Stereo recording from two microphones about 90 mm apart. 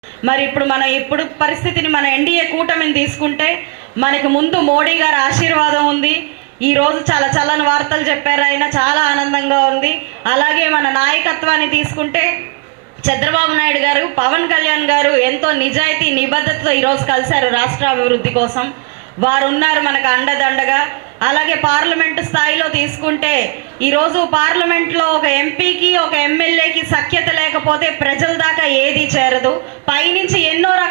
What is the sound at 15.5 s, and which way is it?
A man's voice, 25° right (ahead or behind).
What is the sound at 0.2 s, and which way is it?
Speech, 25° right (ahead or behind).